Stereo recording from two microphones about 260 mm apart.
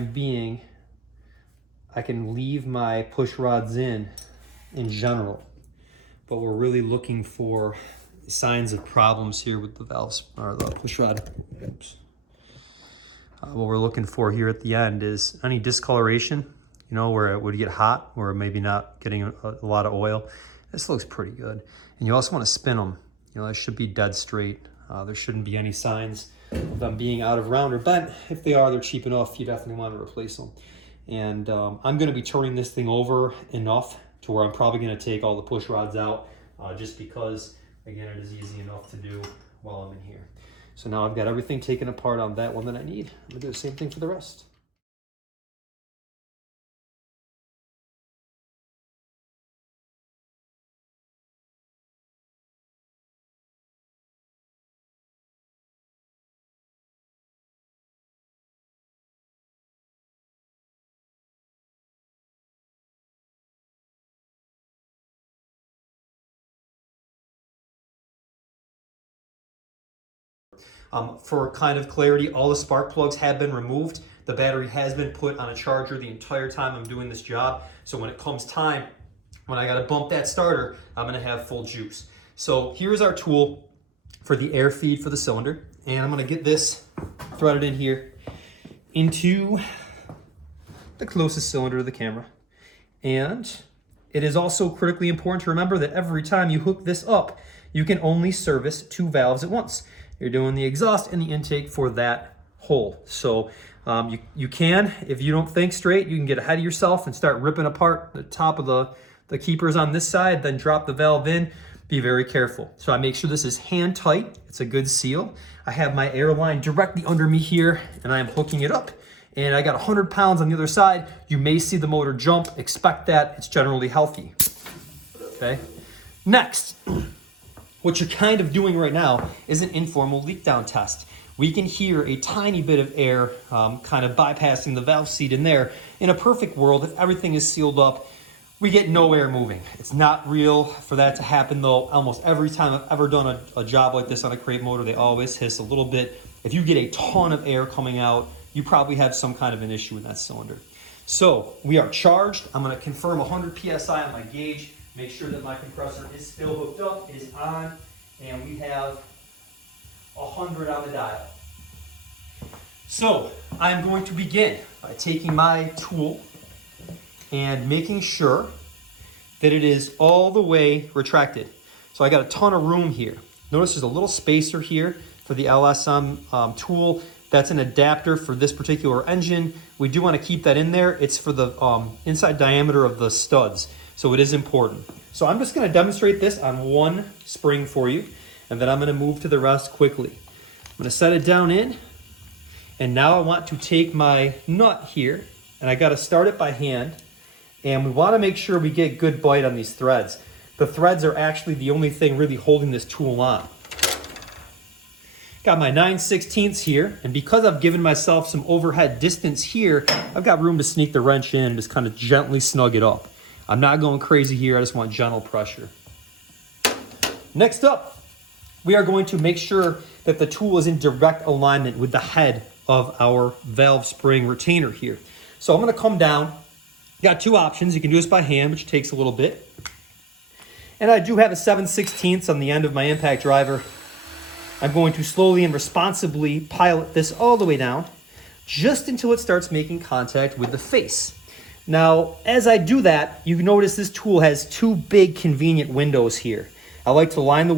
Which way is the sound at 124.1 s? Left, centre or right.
Centre.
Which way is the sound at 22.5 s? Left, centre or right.
Centre.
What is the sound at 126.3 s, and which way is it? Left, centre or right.
Speech, centre.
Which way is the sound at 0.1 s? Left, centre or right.
Centre.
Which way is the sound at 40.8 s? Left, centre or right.
Centre.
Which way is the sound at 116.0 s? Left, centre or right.
Centre.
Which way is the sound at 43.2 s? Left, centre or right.
Centre.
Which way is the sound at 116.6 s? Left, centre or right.
Centre.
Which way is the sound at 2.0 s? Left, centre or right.
Centre.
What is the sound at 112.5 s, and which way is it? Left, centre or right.
Speech, centre.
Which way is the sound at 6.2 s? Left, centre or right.
Right.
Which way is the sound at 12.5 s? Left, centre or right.
Right.